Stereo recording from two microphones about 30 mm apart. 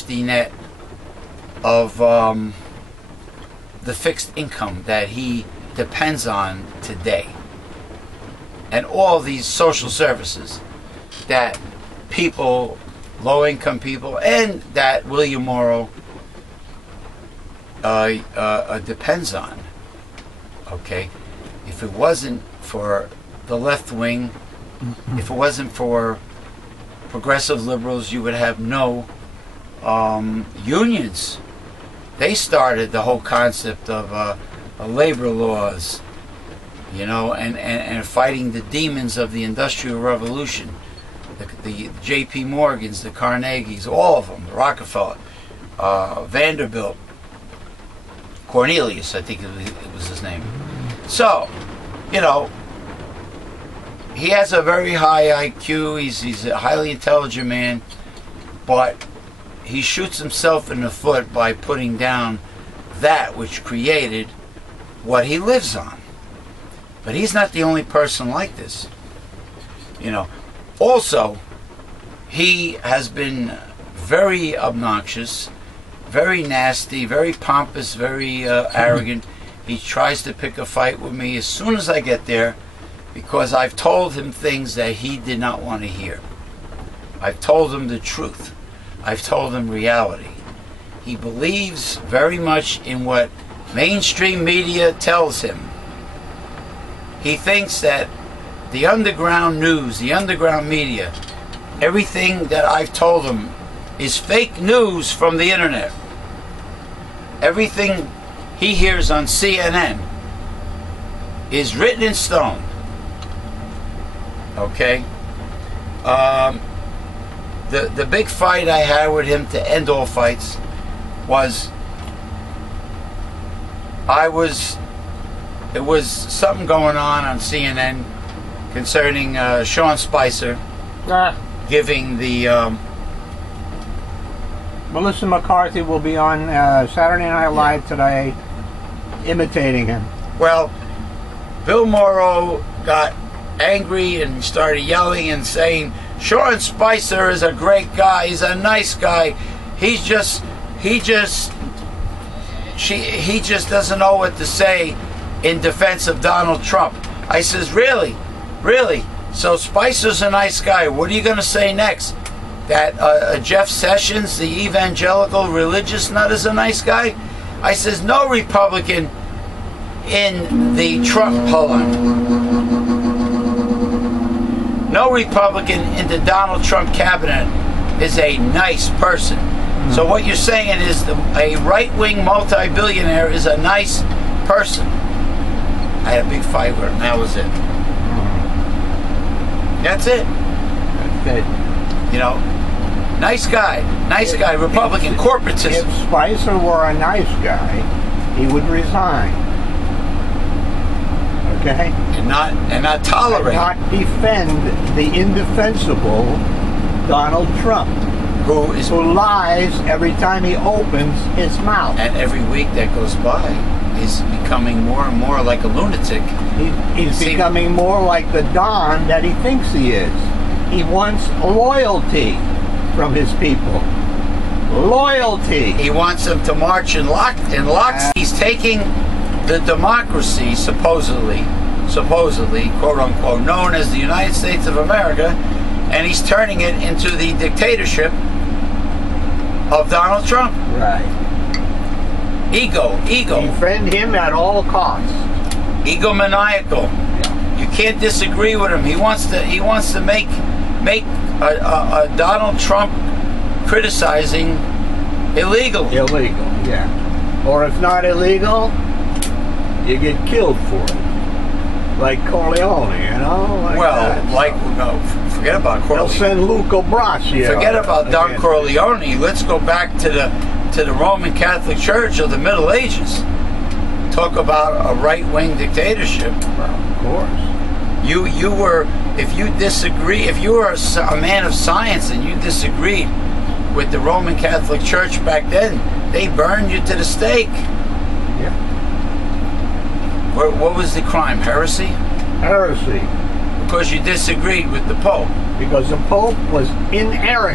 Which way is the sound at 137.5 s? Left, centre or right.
Left.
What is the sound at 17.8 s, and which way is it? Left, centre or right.
Speech, centre.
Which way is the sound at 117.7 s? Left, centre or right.
Centre.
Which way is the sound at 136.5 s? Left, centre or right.
Left.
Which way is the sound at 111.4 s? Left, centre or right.
Centre.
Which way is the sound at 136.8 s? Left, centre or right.
Left.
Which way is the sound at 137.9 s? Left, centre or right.
Left.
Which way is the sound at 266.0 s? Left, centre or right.
Left.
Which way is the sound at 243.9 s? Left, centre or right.
Left.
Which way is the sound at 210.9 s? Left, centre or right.
Left.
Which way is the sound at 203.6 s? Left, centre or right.
Left.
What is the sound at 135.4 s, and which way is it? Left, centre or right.
Speech, left.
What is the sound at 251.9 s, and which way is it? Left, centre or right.
Speech, centre.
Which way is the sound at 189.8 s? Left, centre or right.
Centre.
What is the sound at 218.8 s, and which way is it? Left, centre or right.
Speech, left.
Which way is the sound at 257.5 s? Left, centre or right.
Left.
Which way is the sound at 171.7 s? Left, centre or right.
Right.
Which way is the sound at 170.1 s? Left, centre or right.
Centre.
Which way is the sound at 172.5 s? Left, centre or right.
Right.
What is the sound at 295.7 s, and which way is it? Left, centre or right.
Speech, left.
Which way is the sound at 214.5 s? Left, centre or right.
Centre.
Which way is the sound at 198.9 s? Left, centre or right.
Left.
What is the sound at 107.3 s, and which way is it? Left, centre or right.
Speech, centre.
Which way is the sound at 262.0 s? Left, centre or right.
Left.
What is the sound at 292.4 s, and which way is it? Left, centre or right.
Speech, left.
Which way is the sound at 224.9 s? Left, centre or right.
Left.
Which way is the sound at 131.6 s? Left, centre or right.
Centre.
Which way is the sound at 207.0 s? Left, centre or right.
Left.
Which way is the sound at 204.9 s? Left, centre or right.
Left.